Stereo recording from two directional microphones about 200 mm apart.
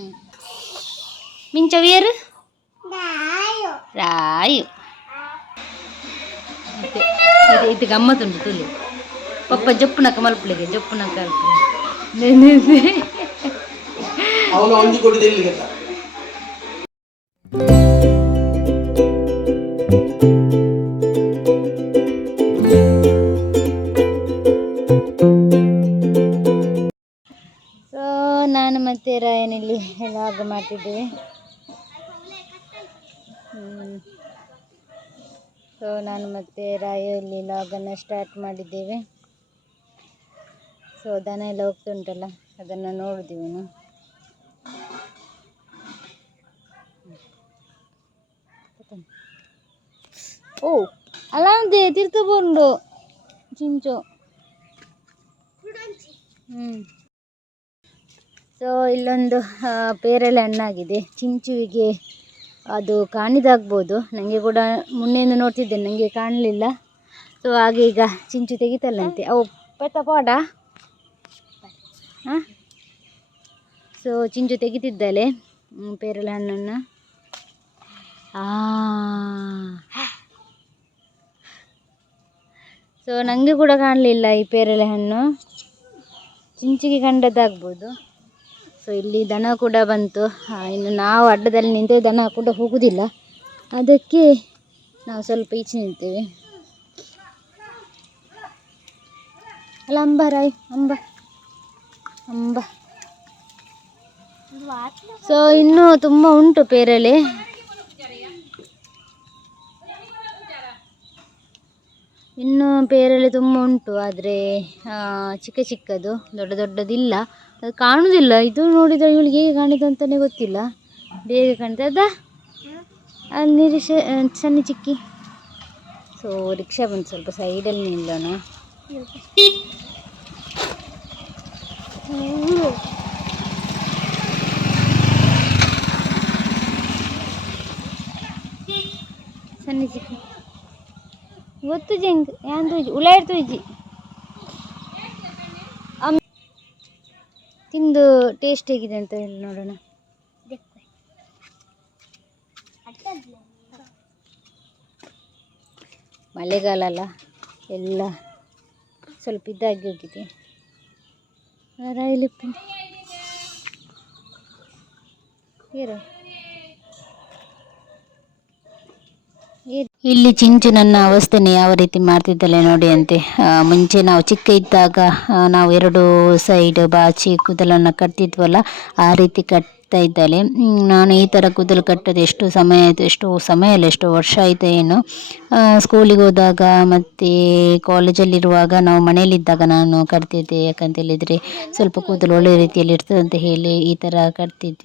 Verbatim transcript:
Mình cho biết Rayu. Rayu. Itu itu gamma tuh betul. Papa jepuna kamal pelege, jepuna kal. Ne ne ne. Awal onji kodi deli kata. So ನಾನು ಮತ್ತೆ ರಾಯನಲ್ಲಿ log ಮಾಡ್ತಿದ್ದೇವೆ. So ನಾನು ಮತ್ತು ರಾಯಲ್ಲಿ ಲಾಗನ್ನು start ಮಾಡಿದ್ದೇವೆ. So ದನ ಎಲ್ಲ ಹೋಗ್ತುಂಟಲ್ಲ ಅದನ್ನು ನೋಡಿದ್ದೀವಿ ನಾವು. ಓ ಅಲಾಂದೆ ತಿರ್ತಬೋಂಡು ಚಿಂಚು. ಹ್ಞೂ ಸೊ ಇಲ್ಲೊಂದು ಪೇರಳೆ ಹಣ್ಣಾಗಿದೆ. ಚಿಂಚುವಿಗೆ ಅದು ಕಾಣಿದಾಗ್ಬೋದು, ನನಗೆ ಕೂಡ ಮುನ್ನೆಯಿಂದ ನೋಡ್ತಿದ್ದೇನೆ, ನನಗೆ ಕಾಣಲಿಲ್ಲ. ಸೊ ಹಾಗೆ ಈಗ ಚಿಂಚು ತೆಗಿತಲ್ಲಂತೆ ಅವು ಪೆತ್ತ ಪಾಡ. ಹಾಂ ಸೊ ಚಿಂಚು ತೆಗಿತಿದ್ದಾಳೆ ಪೇರಳೆ ಹಣ್ಣನ್ನು. ಸೊ ನನಗೆ ಕೂಡ ಕಾಣಲಿಲ್ಲ ಈ ಪೇರಳೆ ಹಣ್ಣು, ಚಿಂಚಿಗೆ ಕಂಡದ್ದಾಗ್ಬೋದು. ಸೊ ಇಲ್ಲಿ ದನ ಕೂಡ ಬಂತು. ಇನ್ನು ನಾವು ಅಡ್ಡದಲ್ಲಿ ನಿಂತೇ ದನ ಕೂಡ ಹೋಗುವುದಿಲ್ಲ, ಅದಕ್ಕೆ ನಾವು ಸ್ವಲ್ಪ ಈಚೆ ನಿಲ್ತೇವೆ. ಅಲ್ಲ ಅಂಬ ರಾಯ್ ಅಂಬ ಅಂಬ. ಸೊ ಇನ್ನೂ ತುಂಬ ಉಂಟು ಪೇರಳೆ. ಇನ್ನು ಪೇರಳೆ ತುಂಬ ಉಂಟು, ಆದರೆ ಚಿಕ್ಕ ಚಿಕ್ಕದು, ದೊಡ್ಡ ದೊಡ್ಡದಿಲ್ಲ. ಅದು ಕಾಣುವುದಿಲ್ಲ. ಇದು ನೋಡಿದರೆ ಇವಳಿಗೆ ಹೇಗೆ ಕಾಣಿದೆ ಅಂತಲೇ ಗೊತ್ತಿಲ್ಲ, ಬೇಗ ಕಾಣ್ತದೆ ಅದ ಅಲ್ಲಿ ನಿರೀಕ್ಷೆ ಸಣ್ಣ ಚಿಕ್ಕಿ. ಸೊ ರಿಕ್ಷಾ ಬಂತು, ಸ್ವಲ್ಪ ಸೈಡಲ್ಲಿ ನಿಲ್ಲೋಣ. ಸಣ್ಣ ಚಿಕ್ಕಿ ಗೊತ್ತು ಜಂಗ್ ಯಾಂದು ಉಳಾಡ್ತು ಇಜ್ಜಿ ತಿಂದು ಟೇಸ್ಟ್ ಹೇಗಿದೆ ಅಂತ ಹೇಳಿ ನೋಡೋಣ. ಮಳೆಗಾಲ ಅಲ್ಲ, ಎಲ್ಲ ಸ್ವಲ್ಪ ಇದಾಗಿ ಹೋಗಿದೆ. ರಾಯಲಿ ಇಲ್ಲಿ ಚಿಂಚು ನನ್ನ ಅವಸ್ಥೆನೇ ಯಾವ ರೀತಿ ಮಾಡ್ತಿದ್ದಲೆ ನೋಡಿ ಅಂತೆ. ಮುಂಚೆ ನಾವು ಚಿಕ್ಕ ಇದ್ದಾಗ ನಾವು ಎರಡು ಸೈಡ್ ಬಾಚಿ ಕೂದಲನ್ನು ಕಟ್ತಿದ್ವಲ್ಲ, ಆ ರೀತಿ ಕಟ್ತಾ ಇದ್ದಾಳೆ. ನಾನು ಈ ಥರ ಕೂದಲು ಕಟ್ಟೋದು ಎಷ್ಟು ಸಮಯ ಆಯಿತು, ಎಷ್ಟೋ ಸಮಯ ಅಲ್ಲ ಎಷ್ಟೋ ವರ್ಷ ಆಯಿತು ಏನು. ಸ್ಕೂಲಿಗೆ ಹೋದಾಗ ಮತ್ತು ಕಾಲೇಜಲ್ಲಿರುವಾಗ ನಾವು ಮನೆಯಲ್ಲಿದ್ದಾಗ ನಾನು ಕಟ್ತಿದ್ದೆ. ಯಾಕಂತೇಳಿದರೆ ಸ್ವಲ್ಪ ಕೂದಲು ಒಳ್ಳೆಯ ರೀತಿಯಲ್ಲಿ ಇರ್ತದೆ ಅಂತ ಹೇಳಿ ಈ ಥರ ಕಟ್ತಿದ್ವಿ.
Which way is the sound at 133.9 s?
40° left (ahead or behind).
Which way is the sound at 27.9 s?
15° right (ahead or behind).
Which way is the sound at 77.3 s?
10° right (ahead or behind).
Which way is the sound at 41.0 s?
15° right (ahead or behind).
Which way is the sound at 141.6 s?
10° right (ahead or behind).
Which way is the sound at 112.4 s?
10° right (ahead or behind).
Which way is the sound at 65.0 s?
10° right (ahead or behind).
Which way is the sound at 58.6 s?
10° right (ahead or behind).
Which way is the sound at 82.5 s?
Centre (ahead or behind).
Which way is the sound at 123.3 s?
10° right (ahead or behind).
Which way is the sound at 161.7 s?
20° right (ahead or behind).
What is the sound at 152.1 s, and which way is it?
Fowl, 5° left (ahead or behind).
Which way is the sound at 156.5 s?
5° right (ahead or behind).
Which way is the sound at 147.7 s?
15° left (ahead or behind).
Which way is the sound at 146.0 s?
5° left (ahead or behind).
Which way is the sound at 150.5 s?
Centre (ahead or behind).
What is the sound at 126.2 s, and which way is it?
Speech, 15° left (ahead or behind).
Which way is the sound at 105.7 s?
Centre (ahead or behind).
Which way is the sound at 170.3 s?
50° left (ahead or behind).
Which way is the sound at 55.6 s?
50° right (ahead or behind).